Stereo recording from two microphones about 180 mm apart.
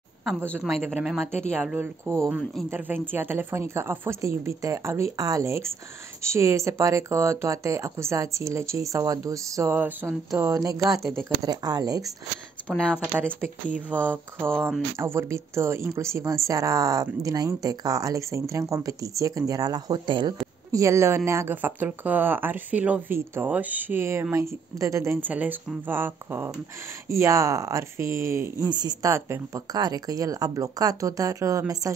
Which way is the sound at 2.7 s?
10° right (ahead or behind).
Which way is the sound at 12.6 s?
5° right (ahead or behind).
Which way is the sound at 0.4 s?
10° right (ahead or behind).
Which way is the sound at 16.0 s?
15° right (ahead or behind).